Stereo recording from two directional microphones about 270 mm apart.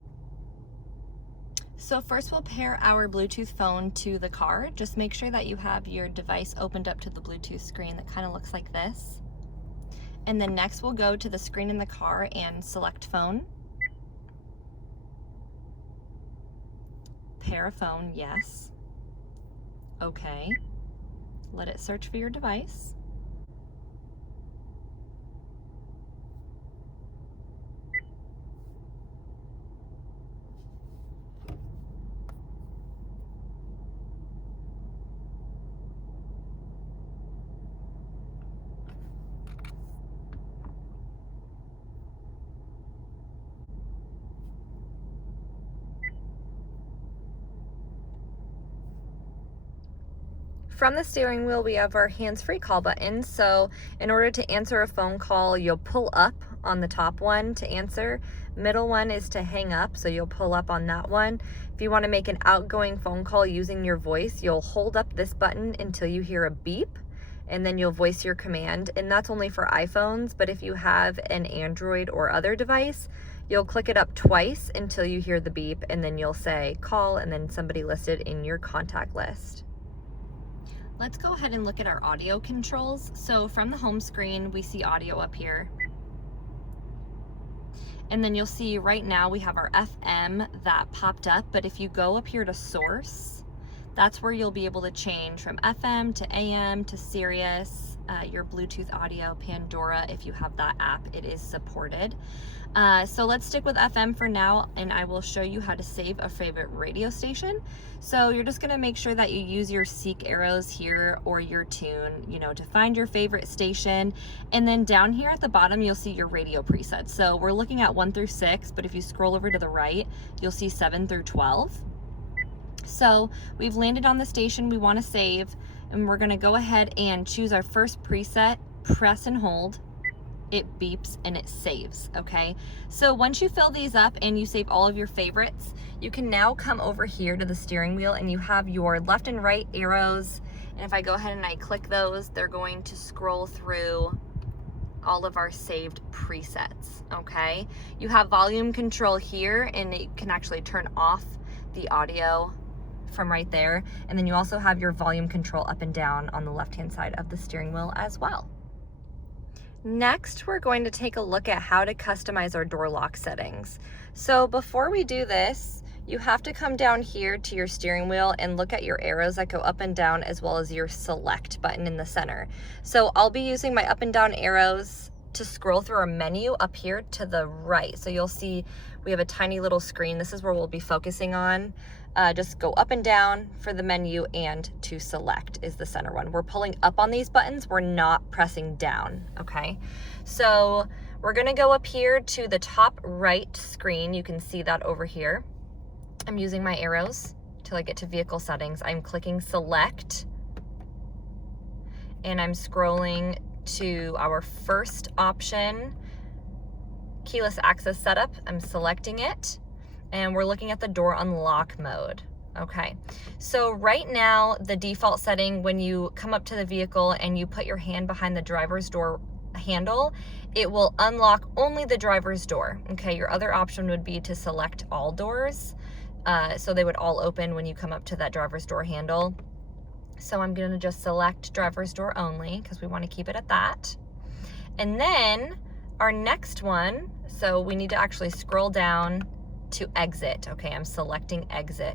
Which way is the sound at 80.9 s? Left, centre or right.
Left.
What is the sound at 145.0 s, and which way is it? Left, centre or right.
Speech, centre.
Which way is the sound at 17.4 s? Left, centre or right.
Left.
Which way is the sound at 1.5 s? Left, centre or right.
Left.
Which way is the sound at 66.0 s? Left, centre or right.
Centre.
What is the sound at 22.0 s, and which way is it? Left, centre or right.
A woman's voice, left.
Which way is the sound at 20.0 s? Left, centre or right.
Left.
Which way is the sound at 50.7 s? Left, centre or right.
Centre.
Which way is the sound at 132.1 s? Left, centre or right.
Centre.